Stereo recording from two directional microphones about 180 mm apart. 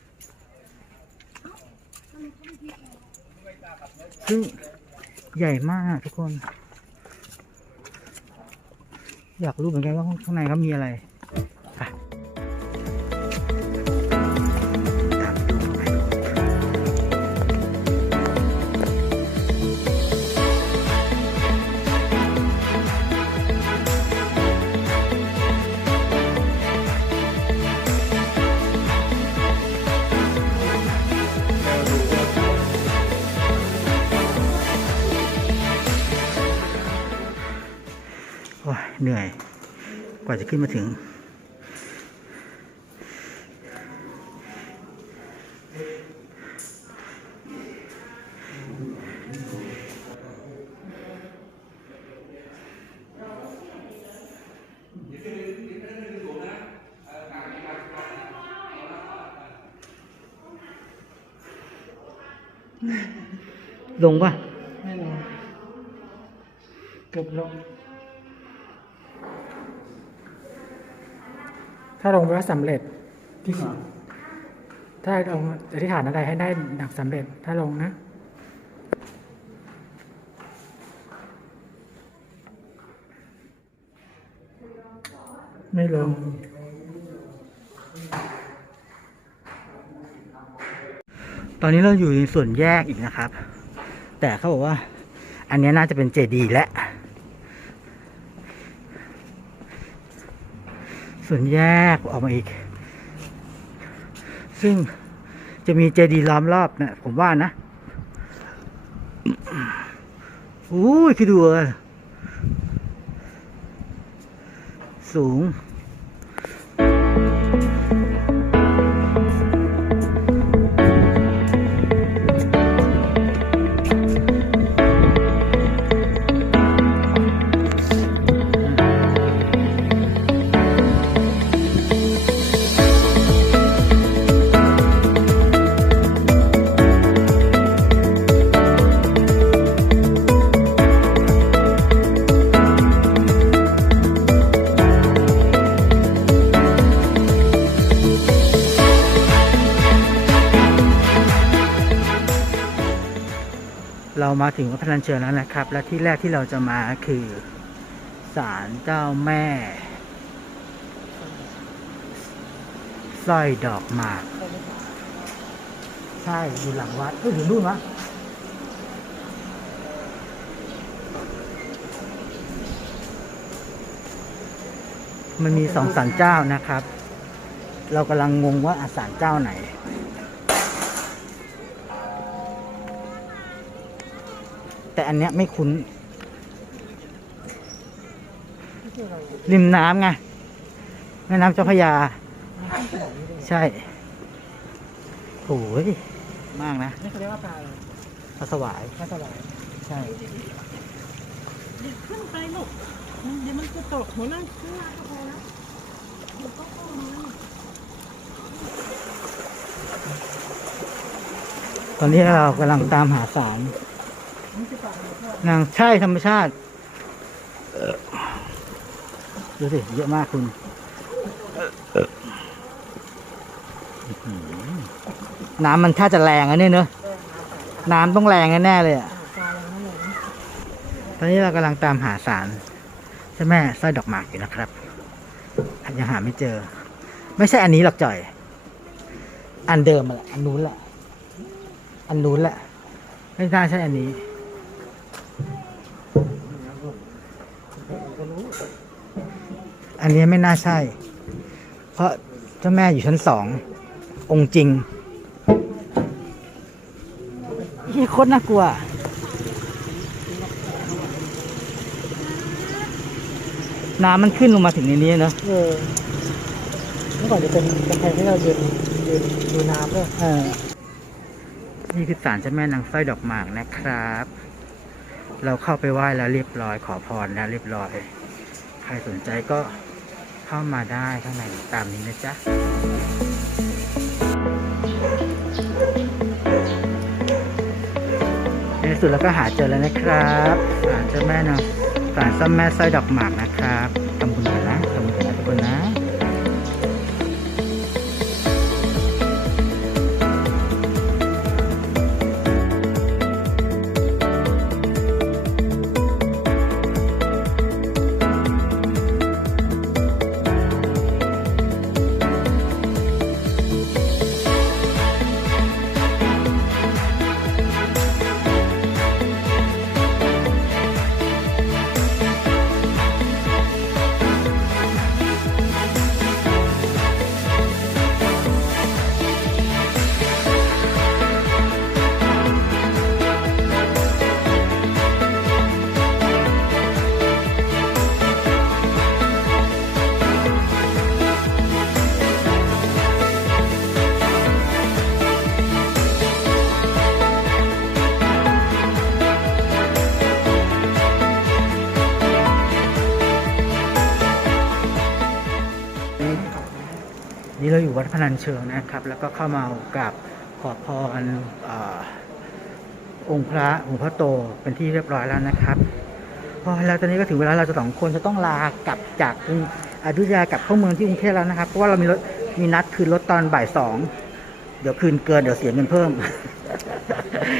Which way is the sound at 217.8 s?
5° left (ahead or behind).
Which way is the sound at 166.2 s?
5° left (ahead or behind).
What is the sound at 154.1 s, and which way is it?
Speech, 5° right (ahead or behind).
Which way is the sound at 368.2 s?
15° left (ahead or behind).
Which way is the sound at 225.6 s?
10° right (ahead or behind).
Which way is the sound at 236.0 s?
10° left (ahead or behind).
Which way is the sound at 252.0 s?
Centre (ahead or behind).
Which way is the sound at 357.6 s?
Centre (ahead or behind).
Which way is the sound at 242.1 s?
25° left (ahead or behind).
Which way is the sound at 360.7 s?
10° left (ahead or behind).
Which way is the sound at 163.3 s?
Centre (ahead or behind).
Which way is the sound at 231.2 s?
5° left (ahead or behind).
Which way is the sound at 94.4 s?
30° left (ahead or behind).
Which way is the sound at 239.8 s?
25° left (ahead or behind).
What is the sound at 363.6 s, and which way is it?
Speech, 5° right (ahead or behind).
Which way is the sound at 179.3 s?
5° left (ahead or behind).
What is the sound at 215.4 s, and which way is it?
Speech, 5° left (ahead or behind).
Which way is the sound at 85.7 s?
5° left (ahead or behind).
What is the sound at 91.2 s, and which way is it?
Speech, 5° left (ahead or behind).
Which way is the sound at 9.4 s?
15° left (ahead or behind).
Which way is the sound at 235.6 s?
10° right (ahead or behind).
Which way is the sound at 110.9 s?
Centre (ahead or behind).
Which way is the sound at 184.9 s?
5° left (ahead or behind).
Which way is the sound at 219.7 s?
5° right (ahead or behind).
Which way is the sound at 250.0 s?
5° left (ahead or behind).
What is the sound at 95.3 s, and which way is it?
Speech, 15° left (ahead or behind).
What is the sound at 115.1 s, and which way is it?
A man's voice, centre (ahead or behind).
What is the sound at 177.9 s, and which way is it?
Speech, 10° left (ahead or behind).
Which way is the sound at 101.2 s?
5° left (ahead or behind).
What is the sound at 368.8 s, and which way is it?
A man's voice, centre (ahead or behind).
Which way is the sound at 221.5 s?
5° right (ahead or behind).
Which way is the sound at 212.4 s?
10° left (ahead or behind).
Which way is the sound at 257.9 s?
10° right (ahead or behind).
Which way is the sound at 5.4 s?
10° left (ahead or behind).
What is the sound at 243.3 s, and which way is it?
Speech, 5° left (ahead or behind).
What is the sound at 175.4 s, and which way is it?
Speech, 5° left (ahead or behind).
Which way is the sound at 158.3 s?
10° left (ahead or behind).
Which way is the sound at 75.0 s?
10° left (ahead or behind).